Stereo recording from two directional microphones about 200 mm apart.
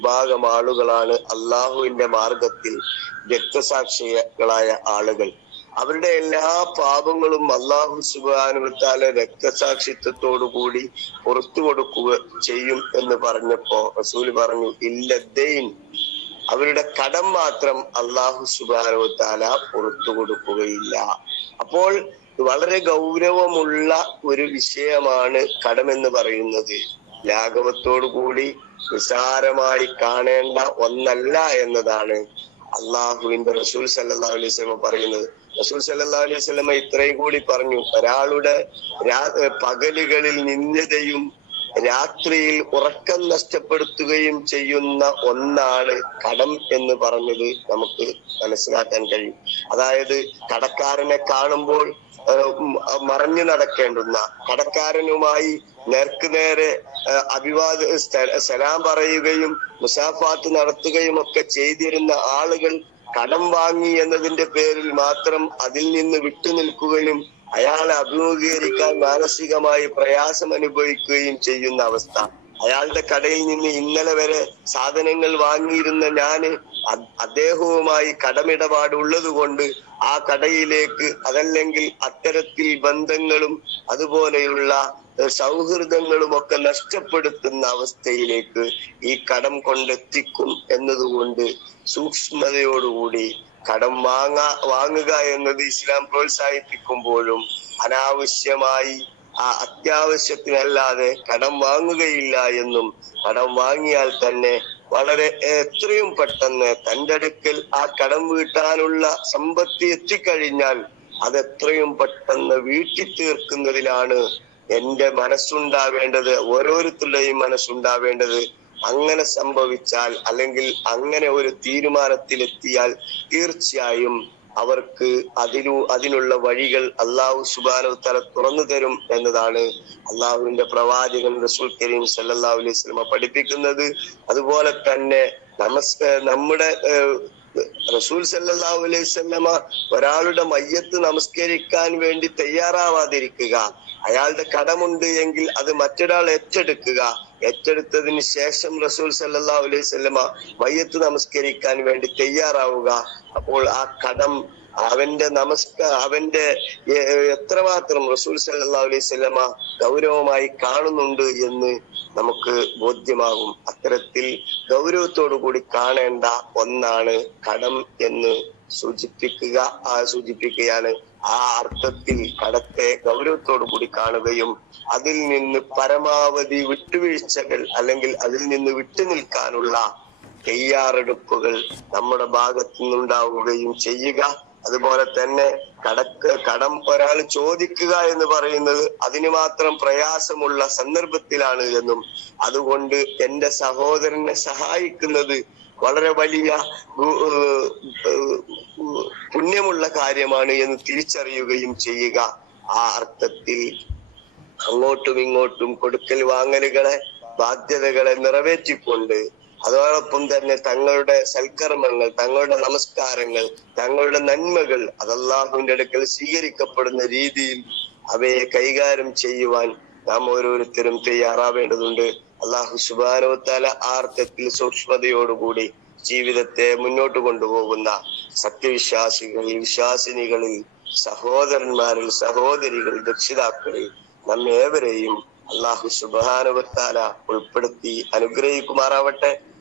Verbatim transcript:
വിഭാഗം ആളുകളാണ് അള്ളാഹുവിന്റെ മാർഗത്തിൽ രക്തസാക്ഷികളായ ആളുകൾ. അവരുടെ എല്ലാ പാപങ്ങളും അള്ളാഹു സുബ്ഹാനഹു വ തആല രക്തസാക്ഷിത്വത്തോടു കൂടി പുറത്തു കൊടുക്കുക ചെയ്യും എന്ന് പറഞ്ഞപ്പോ റസൂല് പറഞ്ഞു, ഇല്ലദ്ദൈൻ, അവരുടെ കടം മാത്രം അള്ളാഹു സുബ്ഹാനഹു വ തആല പുറത്തു കൊടുക്കുകയില്ല. അപ്പോൾ വളരെ ഗൗരവമുള്ള ഒരു വിഷയമാണ് കടമെന്ന് പറയുന്നത്. ലാഘവത്തോടു കൂടി നിസാരമായി കാണേണ്ട ഒന്നല്ല എന്നതാണ് അള്ളാഹുവിന്റെ റസൂൽ സല്ലല്ലാഹു അലൈഹി വസല്ലം പറയുന്നത്. റസൂൽ സല്ലല്ലാഹു അലൈഹി വസല്ലം ഇത്രയും കൂടി പറഞ്ഞു, ഒരാളുടെ പകലുകളിൽ നിന്ദതയും രാത്രിയിൽ ഉറക്കം നഷ്ടപ്പെടുത്തുകയും ചെയ്യുന്ന ഒന്നാണ് കടം എന്ന് പറഞ്ഞത് നമുക്ക് മനസ്സിലാക്കാൻ കഴിയും. അതായത് കടക്കാരനെ കാണുമ്പോൾ മറഞ്ഞു നടക്കേണ്ടുന്ന, കടക്കാരനുമായി നേർക്കുനേരെ അഭിവാദ സലാം പറയുകയും മുസാഫാത്ത് നടത്തുകയും ഒക്കെ ചെയ്തിരുന്ന ആളുകൾ കടം വാങ്ങി എന്നതിന്റെ പേരിൽ മാത്രം അതിൽ നിന്ന് വിട്ടുനിൽക്കുകയും അയാളെ അഭിമുഖീകരിക്കാൻ മാനസികമായി പ്രയാസം അനുഭവിക്കുകയും ചെയ്യുന്ന അവസ്ഥ. അയാളുടെ കടയിൽ നിന്ന് ഇന്നലെ വരെ സാധനങ്ങൾ വാങ്ങിയിരുന്ന ഞാന് അദ്ദേഹവുമായി കടമിടപാടുള്ളത് കൊണ്ട് ആ കടയിലേക്ക് അതല്ലെങ്കിൽ അത്തരത്തിൽ ബന്ധങ്ങളും അതുപോലെയുള്ള സൗഹൃദങ്ങളും ഒക്കെ നഷ്ടപ്പെടുത്തുന്ന അവസ്ഥയിലേക്ക് ഈ കടം കൊണ്ടെത്തിക്കും എന്നതുകൊണ്ട് സൂക്ഷ്മതയോടുകൂടി കടം വാങ്ങാ വാങ്ങുക എന്നത് ഇസ്ലാം പ്രോത്സാഹിപ്പിക്കുമ്പോഴും അനാവശ്യമായി ആ അത്യാവശ്യത്തിനല്ലാതെ കടം വാങ്ങുകയില്ല എന്നും, കടം വാങ്ങിയാൽ തന്നെ വളരെ എത്രയും പെട്ടെന്ന് തൻ്റെ അടുക്കൽ ആ കടം വീട്ടാനുള്ള സമ്പത്ത് എത്തിക്കഴിഞ്ഞാൽ അതെത്രയും പെട്ടെന്ന് വീട്ടി തീർക്കുന്നതിലാണ് എന്റെ മനസ്സുണ്ടാവേണ്ടത്, ഓരോരുത്തരുടെയും മനസ്സുണ്ടാവേണ്ടത്. അങ്ങനെ സംഭവിച്ചാൽ അല്ലെങ്കിൽ അങ്ങനെ ഒരു തീരുമാനത്തിലെത്തിയാൽ തീർച്ചയായും അവർക്ക് അതിലു അതിനുള്ള വഴികൾ അള്ളാഹു സുബ്ഹാനഹു വ തആല തുറന്നു തരും എന്നതാണ് അള്ളാഹുവിന്റെ പ്രവാചകൻ റസൂൽ കരീം സല്ലല്ലാഹു അലൈഹി വസല്ലം പഠിപ്പിക്കുന്നത്. അതുപോലെ തന്നെ നമസ് നമ്മുടെ റസൂൽ സല്ലല്ലാഹു അലൈഹി വസല്ലമ ഒരാളുടെ മയ്യത്ത് നമസ്കരിക്കാൻ വേണ്ടി തയ്യാറാവാതിരിക്കുക, അയാളുടെ കടമുണ്ട് എങ്കിൽ അത് മറ്റൊരാൾ ഏറ്റെടുക്കുക. ഏറ്റെടുത്തതിന് ശേഷം റസൂൽ സല്ലല്ലാഹു അലൈഹി വസല്ലമ മയ്യത്ത് നമസ്കരിക്കാൻ വേണ്ടി തയ്യാറാവുക. അപ്പോൾ ആ കടം അവന്റെ നമസ്കാര അവന്റെ എത്രമാത്രം റസൂൽ സല്ലല്ലാഹു അലൈഹി വസല്ലമ ഗൗരവമായി കാണുന്നുണ്ട് എന്ന് നമുക്ക് ബോധ്യമാകും. അത്തരത്തിൽ ഗൗരവത്തോടു കൂടി കാണേണ്ട ഒന്നാണ് കടം എന്ന് സൂചിപ്പിക്കുക ആ സൂചിപ്പിക്കുകയാണ്. ആ അർത്ഥത്തിൽ കടത്തെ ഗൗരവത്തോടു കൂടി കാണുകയും അതിൽ നിന്ന് പരമാവധി വിട്ടുവീഴ്ചകൾ അല്ലെങ്കിൽ അതിൽ നിന്ന് വിട്ടുനിൽക്കാനുള്ള തയ്യാറെടുപ്പുകൾ നമ്മുടെ ഭാഗത്തു നിന്നുണ്ടാവുകയും ചെയ്യുക. അതുപോലെ തന്നെ കടക്ക് കടം ഒരാൾ ചോദിക്കുക എന്ന് പറയുന്നത് അതിന് മാത്രം പ്രയാസമുള്ള സന്ദർഭത്തിലാണ് എന്നും, അതുകൊണ്ട് എന്റെ സഹോദരനെ സഹായിക്കുന്നത് വളരെ വലിയ പുണ്യമുള്ള കാര്യമാണ് എന്ന് തിരിച്ചറിയുകയും ചെയ്യുക. ആ അർത്ഥത്തിൽ അങ്ങോട്ടും ഇങ്ങോട്ടും കൊടുക്കൽ വാങ്ങലുകളെ ബാധ്യതകളെ നിറവേറ്റിക്കൊണ്ട് അതോടൊപ്പം തന്നെ തങ്ങളുടെ സൽക്കർമ്മങ്ങൾ, തങ്ങളുടെ നമസ്കാരങ്ങൾ, തങ്ങളുടെ നന്മകൾ അത് അല്ലാഹുവിന്റെ അടുക്കൽ സ്വീകരിക്കപ്പെടുന്ന രീതിയിൽ അവയെ കൈകാര്യം ചെയ്യുവാൻ നാം ഓരോരുത്തരും തയ്യാറാവേണ്ടതുണ്ട്. അല്ലാഹു സുബ്ഹാനഹു വ തആല ആ അർത്ഥത്തിൽ സൂക്ഷ്മതയോടുകൂടി ജീവിതത്തെ മുന്നോട്ട് കൊണ്ടുപോകുന്ന സത്യവിശ്വാസികളിൽ, വിശ്വാസിനികളിൽ, സഹോദരന്മാരിൽ, സഹോദരികളിൽ, രക്ഷിതാക്കളിൽ നമ്മേവരെയും അല്ലാഹു സുബ്ഹാനഹു വ തആല ഉൾപ്പെടുത്തി അനുഗ്രഹിക്കുമാറാവട്ടെ.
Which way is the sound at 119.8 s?
50° right (ahead or behind).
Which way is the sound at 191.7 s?
50° right (ahead or behind).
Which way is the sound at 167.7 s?
50° right (ahead or behind).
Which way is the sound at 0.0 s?
50° right (ahead or behind).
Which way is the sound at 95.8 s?
50° right (ahead or behind).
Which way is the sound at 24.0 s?
50° right (ahead or behind).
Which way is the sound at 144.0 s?
50° right (ahead or behind).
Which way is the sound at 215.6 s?
50° right (ahead or behind).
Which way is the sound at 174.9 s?
65° right (ahead or behind).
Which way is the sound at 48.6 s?
50° right (ahead or behind).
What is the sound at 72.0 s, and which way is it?
A man's voice, 50° right (ahead or behind).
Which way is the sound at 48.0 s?
50° right (ahead or behind).